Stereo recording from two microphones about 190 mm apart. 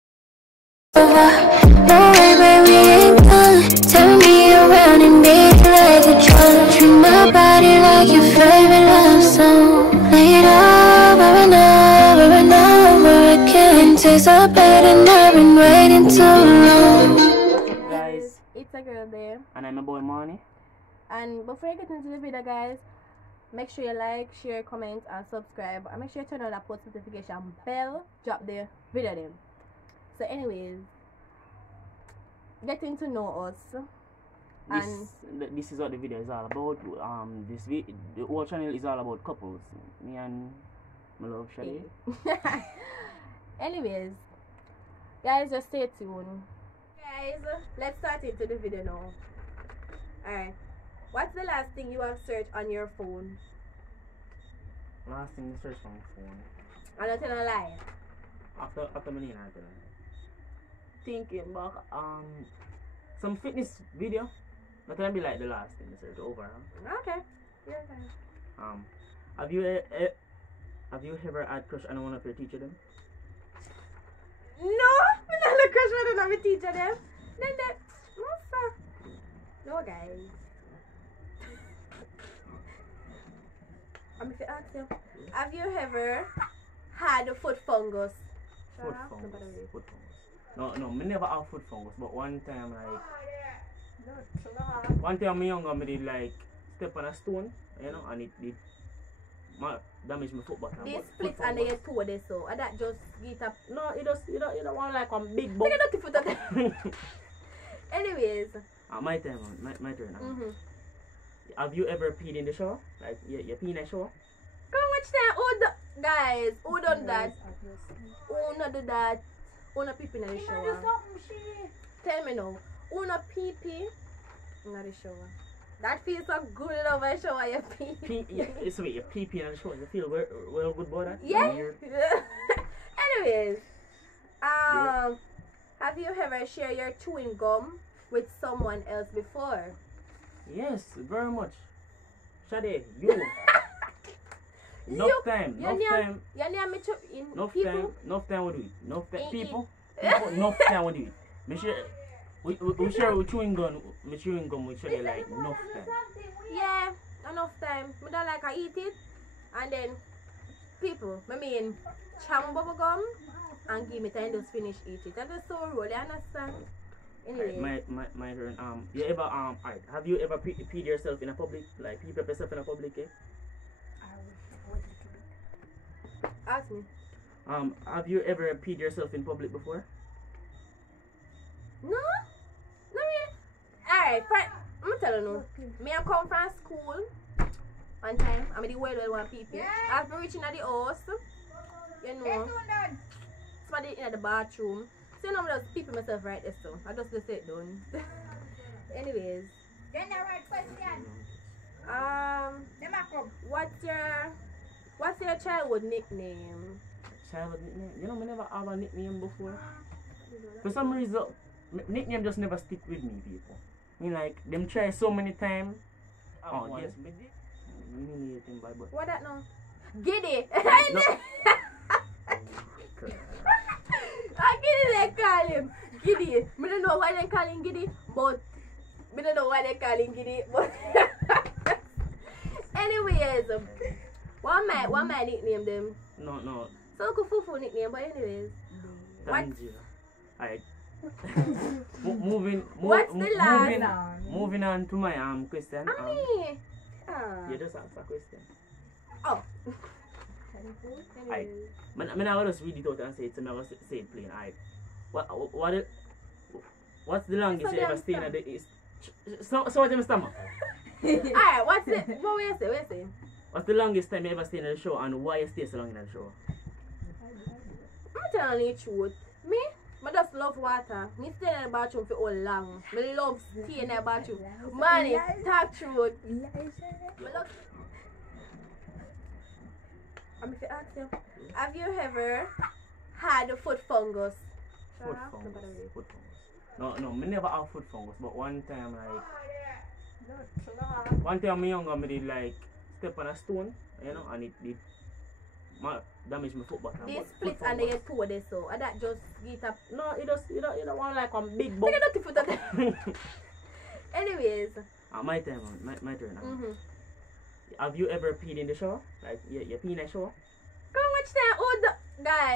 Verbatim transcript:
No way, baby, we ain't done. Turn me around and make it like a drug. Treat my body like your favorite love song. Lay it over and over and over again. Takes a bed and I've been waiting too long. Guys, it's a girl there, and I'm a boy Money. And before you get into the video, guys, make sure you like, share, comment, and subscribe. And make sure you turn on that post notification bell. Drop the video then. So anyways, getting to know us. This, and this is what the video is all about. Um, this vi the whole channel is all about couples. Me and my love Shadi. Anyways, guys, just stay tuned. Guys, let's start into the video now. Alright, what's the last thing you have searched on your phone? Last thing you searched on my phone. I'm not telling a lie. After after many nights, thinking about um some fitness video. That can be like the last thing you searched over. Huh? Okay, yeah, fine. Um, have you uh, have you ever had crush on one of your teacher them? No, I don't have crush on one of my teacher them. Then that, no, no guys. I'm going to ask you, have you ever had a foot fungus? Foot fungus. Foot fungus. No, no, me never have foot fungus, but one time like one time me younger me did like step on a stone, you know, and it did my damage my foot bottom. They split under your toe there, so and that just get up. No, it just you don't you don't want like one big bump. Look at the foot at anyways. Uh, my time, my my turn now. Mm-hmm. Have you ever peed in the shower? Like you you pee in the shower? Come watch that. Oh the guys, who done that? Who not do that? Who not pee in the shower? Tell me now. Who not pee pee in the shower? That feels so good in the shower. You pee. Pee yeah, so wait, you pee pee in the shower. You feel well, well good about that? Yeah. Anyways, um, have you ever shared your chewing gum with someone else before? Yes, very much. Shade, you. Enough you, time, enough time. You near me in enough people? time, enough time we do it. Enough time, people, people, enough time we do it. Me share, we, we, we share with chewing gum, me chewing gum with each other like enough time. Yeah, enough time. Me don't like I eat it, and then People, I mean, cham bubble gum and give me time just finish eat it. And just so roll, you understand? Anyway. My, my, my turn. Um, you ever, um, alright, have you ever pe peed yourself in a public, like, pee yourself in a public, eh? Ask me. Um, have you ever peed yourself in public before? No? No, really? Alright, I'm gonna tell you no. Me I come from school one time, I'm the well well one people. I've been reaching at the house, you know. Somebody in the bathroom. So you know, I'm just peeping myself right there, so I just let it done. Anyways. Then the right question. Um, what's your what's your childhood nickname? Childhood nickname? You know, I never have a nickname before. For some reason, nickname just never stick with me, people. I mean, like, them try so many times. Oh, oh yes, Giddy. What that now? Giddy! No. I Giddy they call him. Giddy. I don't know why they call him Giddy, but I don't know why they call him Giddy, but anyways, um, what my what my nickname them? No, no. So good fufu nickname, but anyways. What? Alright. moving, mo What's the moving, last? moving on to my um question. Um, me. Uh. You just asked a question. Oh. Alright. I mean, I will just read it out and say it, and I will say it plain. Alright. What, what, what's the longest you ever stayed at the east? So, so what's your stomach? Alright, what's it? What will you say? What will you say? What's the longest time you ever stayed at the show, and why you stay so long in the show? I'm telling you the truth. Me? I just love water. Me stay in the bathroom for all long. I love stay in the bathroom. Money, talk truth. I'm going to ask you, have you ever had a foot fungus? Foot fungus. Foot fungus. No, no, I never have foot fungus, but one time, like, one time I younger, I did like step on a stone, you know, and it did damage my foot button. They split under your toe there, so and that just get up. No, it just you don't you don't want like a big bump. Look at the foot at that. Anyways. Uh, my turn, my my turn now. Mm-hmm. Have you ever peed in the shower? Like you you pee in the shower? How much time? Oh, the guy.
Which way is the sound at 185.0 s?
5° left (ahead or behind).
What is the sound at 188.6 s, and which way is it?
A woman's voice, 10° left (ahead or behind).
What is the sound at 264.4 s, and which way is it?
Speech, 5° right (ahead or behind).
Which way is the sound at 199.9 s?
50° left (ahead or behind).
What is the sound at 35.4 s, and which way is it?
Speech, 10° right (ahead or behind).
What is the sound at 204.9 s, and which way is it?
A woman's voice, 10° left (ahead or behind).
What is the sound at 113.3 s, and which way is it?
A woman's voice, centre (ahead or behind).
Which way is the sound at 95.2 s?
5° right (ahead or behind).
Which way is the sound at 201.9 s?
10° left (ahead or behind).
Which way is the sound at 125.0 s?
5° left (ahead or behind).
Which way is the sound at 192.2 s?
50° left (ahead or behind).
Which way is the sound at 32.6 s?
15° left (ahead or behind).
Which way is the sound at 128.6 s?
5° right (ahead or behind).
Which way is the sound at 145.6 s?
5° left (ahead or behind).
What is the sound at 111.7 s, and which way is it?
Speech, 5° right (ahead or behind).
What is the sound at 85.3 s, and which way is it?
A woman's voice, 10° left (ahead or behind).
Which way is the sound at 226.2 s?
10° left (ahead or behind).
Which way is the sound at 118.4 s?
5° left (ahead or behind).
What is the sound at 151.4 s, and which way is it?
A man's voice, 5° right (ahead or behind).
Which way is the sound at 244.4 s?
5° right (ahead or behind).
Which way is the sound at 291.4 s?
5° right (ahead or behind).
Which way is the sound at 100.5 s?
5° left (ahead or behind).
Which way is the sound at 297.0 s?
5° left (ahead or behind).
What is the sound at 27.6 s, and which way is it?
A woman's voice, 15° left (ahead or behind).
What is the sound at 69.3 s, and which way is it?
Speech, 5° right (ahead or behind).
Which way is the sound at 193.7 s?
5° left (ahead or behind).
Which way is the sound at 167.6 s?
Centre (ahead or behind).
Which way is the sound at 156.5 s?
5° left (ahead or behind).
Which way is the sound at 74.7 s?
10° left (ahead or behind).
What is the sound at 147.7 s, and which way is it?
Speech, 5° right (ahead or behind).